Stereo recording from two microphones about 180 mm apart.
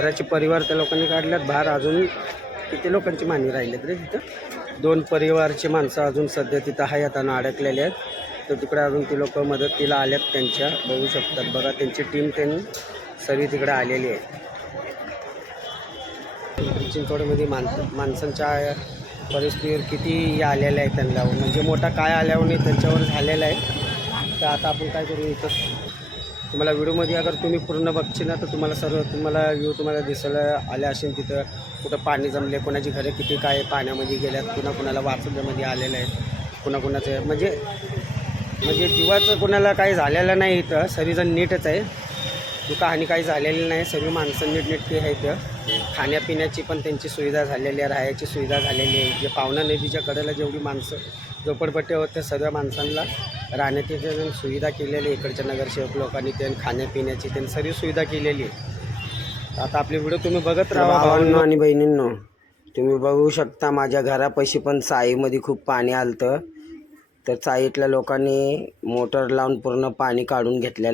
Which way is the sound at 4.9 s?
Centre (ahead or behind).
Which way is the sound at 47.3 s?
Centre (ahead or behind).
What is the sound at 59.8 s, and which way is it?
Speech, centre (ahead or behind).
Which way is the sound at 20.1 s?
Centre (ahead or behind).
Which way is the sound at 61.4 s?
15° left (ahead or behind).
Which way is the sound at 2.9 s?
10° right (ahead or behind).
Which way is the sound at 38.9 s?
5° left (ahead or behind).